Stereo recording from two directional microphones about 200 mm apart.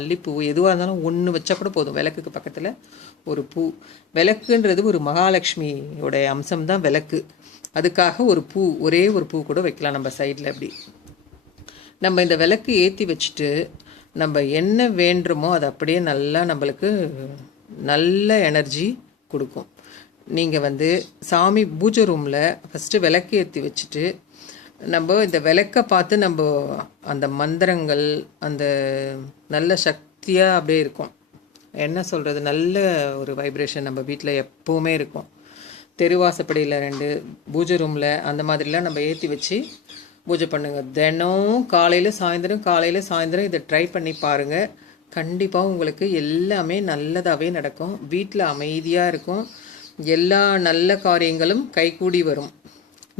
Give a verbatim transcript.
மல்லிப்பூ எதுவாக இருந்தாலும் ஒன்று வச்சா கூட போதும். விளக்குக்கு பக்கத்தில் ஒரு பூ. விளக்குன்றது ஒரு மகாலட்சுமியோடைய அம்சம் தான் விளக்கு. அதுக்காக ஒரு பூ, ஒரே ஒரு பூ கூட வைக்கலாம் நம்ம சைடில். அப்படி நம்ம இந்த விளக்கு ஏற்றி வச்சுட்டு நம்ம என்ன வேண்டுமோ அது அப்படியே நல்லா நம்மளுக்கு நல்ல எனர்ஜி கொடுக்கும். நீங்கள் வந்து சாமி பூஜை ரூமில் ஃபஸ்ட்டு விளக்கு ஏற்றி வச்சுட்டு நம்ம இந்த விளக்கை பார்த்து நம்ம அந்த மந்திரங்கள் அந்த நல்ல சக்தியாக அப்படியே இருக்கும். என்ன சொல்கிறது, நல்ல ஒரு வைப்ரேஷன் நம்ம வீட்டில் எப்போவுமே இருக்கும். தெருவாசப்படியில் ரெண்டு, பூஜை ரூமில் அந்த மாதிரிலாம் நம்ம ஏற்றி வச்சு பூஜை பண்ணுங்கள். தினம் காலையில் சாயந்தரம் காலையில் சாயந்தரம் இதை ட்ரை பண்ணி பாருங்கள். கண்டிப்பாக உங்களுக்கு எல்லாமே நல்லதாகவே நடக்கும். வீட்டில் அமைதியாக இருக்கும். எல்லா நல்ல காரியங்களும் கைகூடி வரும்.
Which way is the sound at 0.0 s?
30° left (ahead or behind).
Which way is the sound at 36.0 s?
30° left (ahead or behind).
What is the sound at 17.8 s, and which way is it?
Speech, 40° left (ahead or behind).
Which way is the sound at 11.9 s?
30° left (ahead or behind).